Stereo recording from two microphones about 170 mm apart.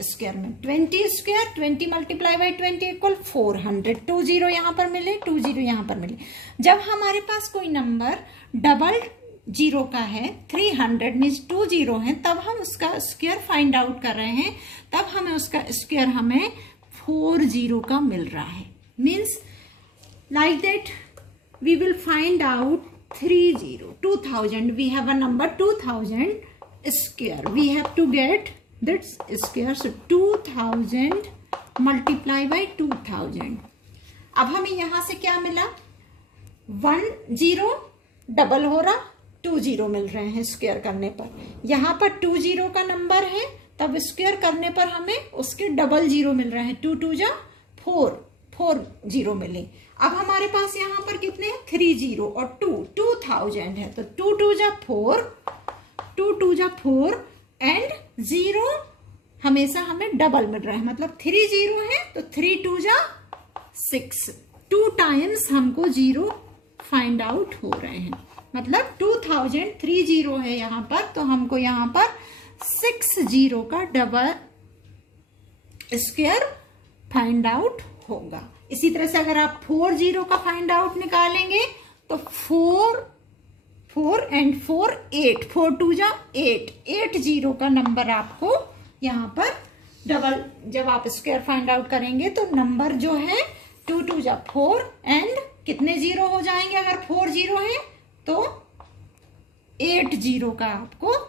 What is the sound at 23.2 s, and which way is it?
A woman's voice, 65° right (ahead or behind).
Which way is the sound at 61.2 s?
70° right (ahead or behind).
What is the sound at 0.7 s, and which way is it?
A woman's voice, 70° right (ahead or behind).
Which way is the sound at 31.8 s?
55° right (ahead or behind).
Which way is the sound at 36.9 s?
65° right (ahead or behind).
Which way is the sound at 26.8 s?
55° right (ahead or behind).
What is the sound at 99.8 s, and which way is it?
A woman's voice, 65° right (ahead or behind).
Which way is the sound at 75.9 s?
70° right (ahead or behind).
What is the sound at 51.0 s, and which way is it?
A woman's voice, 65° right (ahead or behind).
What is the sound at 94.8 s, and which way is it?
A woman's voice, 60° right (ahead or behind).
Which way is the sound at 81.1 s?
55° right (ahead or behind).